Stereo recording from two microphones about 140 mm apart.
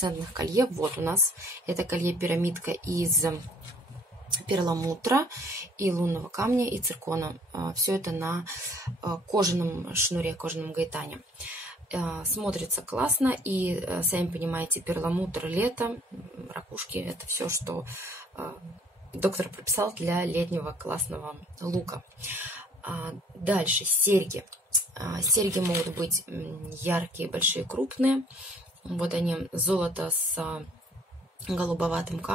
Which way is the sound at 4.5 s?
30° right (ahead or behind).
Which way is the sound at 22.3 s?
15° right (ahead or behind).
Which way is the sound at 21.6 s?
25° right (ahead or behind).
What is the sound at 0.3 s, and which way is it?
Speech, 25° right (ahead or behind).